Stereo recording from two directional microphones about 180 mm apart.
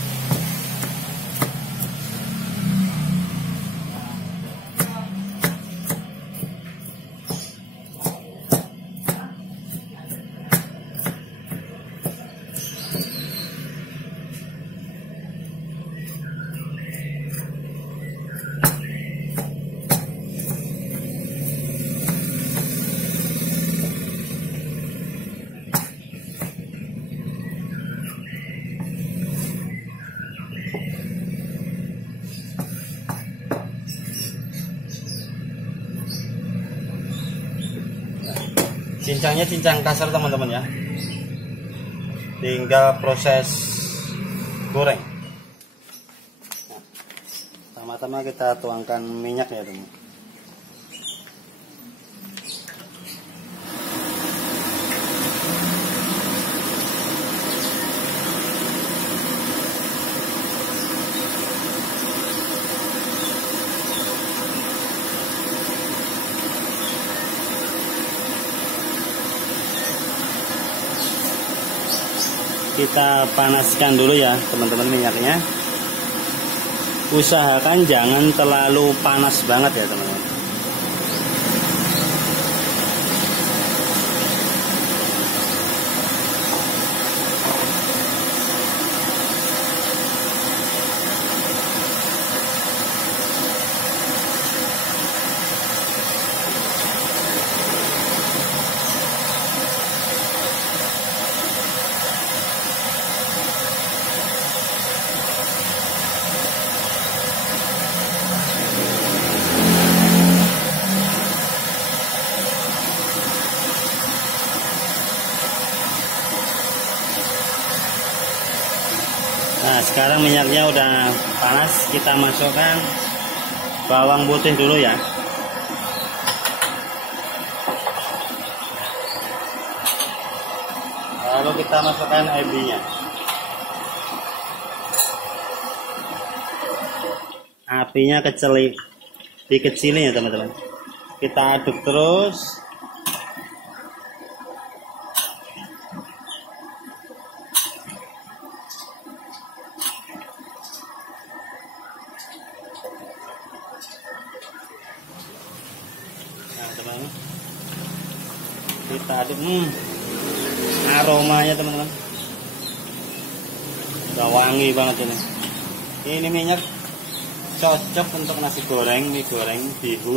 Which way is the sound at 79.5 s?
25° right (ahead or behind).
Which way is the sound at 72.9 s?
35° right (ahead or behind).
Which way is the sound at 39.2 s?
5° right (ahead or behind).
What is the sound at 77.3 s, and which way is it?
Speech, 30° right (ahead or behind).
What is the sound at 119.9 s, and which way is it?
Speech, 40° right (ahead or behind).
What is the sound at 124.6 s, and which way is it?
Speech, 45° right (ahead or behind).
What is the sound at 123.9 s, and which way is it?
Speech, 30° right (ahead or behind).